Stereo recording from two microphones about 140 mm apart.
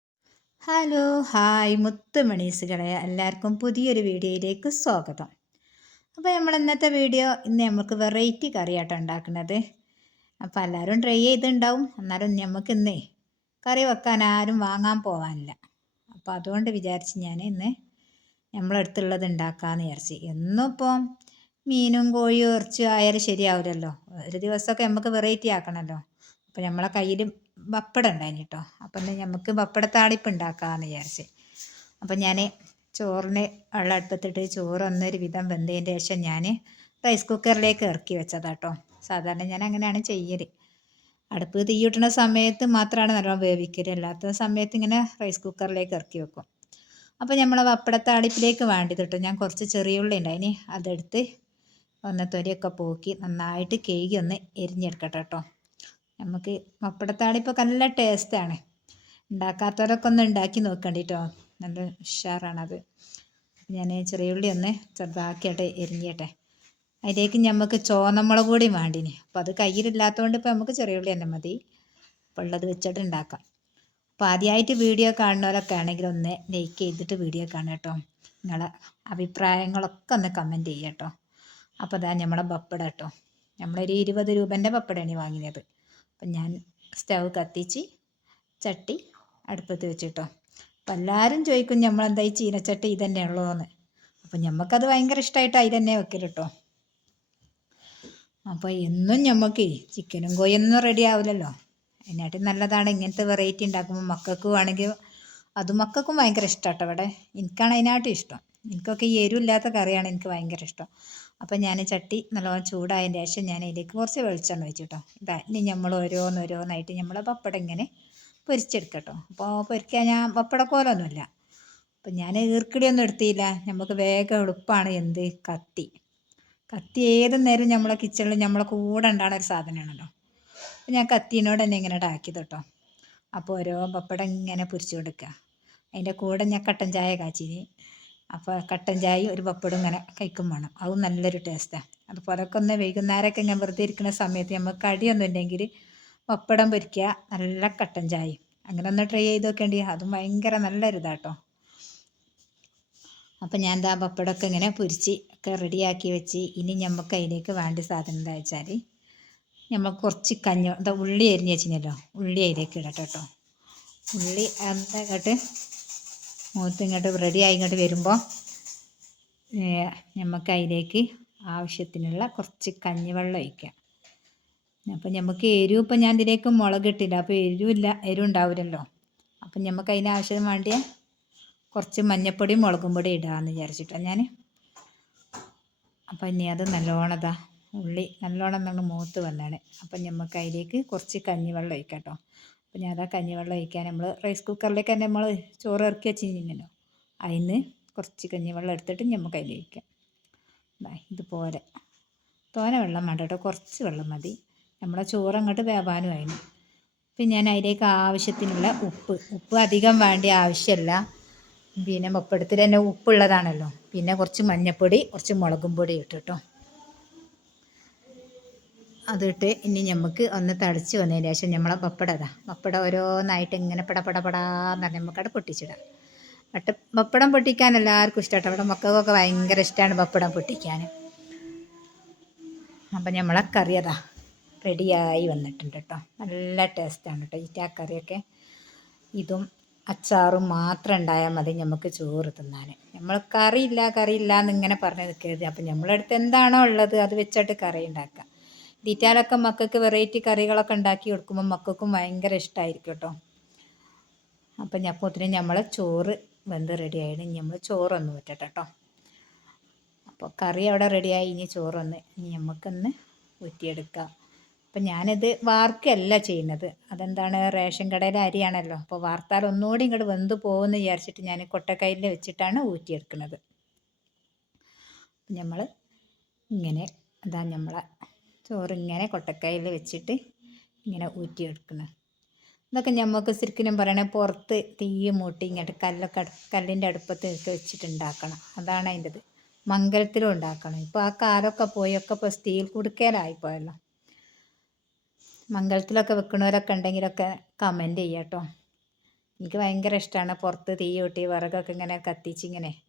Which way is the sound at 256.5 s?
40° left (ahead or behind).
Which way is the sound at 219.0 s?
25° left (ahead or behind).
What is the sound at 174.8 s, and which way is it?
Speech, 40° left (ahead or behind).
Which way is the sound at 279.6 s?
35° left (ahead or behind).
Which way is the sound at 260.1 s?
40° left (ahead or behind).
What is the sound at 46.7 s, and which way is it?
A woman's voice, 30° left (ahead or behind).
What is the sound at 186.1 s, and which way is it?
Speech, 35° left (ahead or behind).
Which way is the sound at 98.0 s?
35° left (ahead or behind).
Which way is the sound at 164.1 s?
45° left (ahead or behind).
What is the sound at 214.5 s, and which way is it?
Speech, 55° left (ahead or behind).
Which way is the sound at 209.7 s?
40° left (ahead or behind).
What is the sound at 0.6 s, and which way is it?
Speech, 25° left (ahead or behind).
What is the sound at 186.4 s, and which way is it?
A woman's voice, 40° left (ahead or behind).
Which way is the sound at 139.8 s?
35° left (ahead or behind).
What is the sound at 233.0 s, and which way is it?
Speech, 5° left (ahead or behind).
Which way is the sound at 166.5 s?
35° left (ahead or behind).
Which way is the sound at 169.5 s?
35° left (ahead or behind).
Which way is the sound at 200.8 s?
40° left (ahead or behind).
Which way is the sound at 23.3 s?
30° left (ahead or behind).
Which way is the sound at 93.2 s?
35° left (ahead or behind).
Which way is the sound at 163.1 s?
35° left (ahead or behind).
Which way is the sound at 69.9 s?
35° left (ahead or behind).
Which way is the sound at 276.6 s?
35° left (ahead or behind).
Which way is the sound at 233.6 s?
30° left (ahead or behind).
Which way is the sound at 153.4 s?
35° left (ahead or behind).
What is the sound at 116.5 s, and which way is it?
A woman's voice, 40° left (ahead or behind).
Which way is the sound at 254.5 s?
35° left (ahead or behind).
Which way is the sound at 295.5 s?
25° left (ahead or behind).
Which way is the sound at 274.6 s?
35° left (ahead or behind).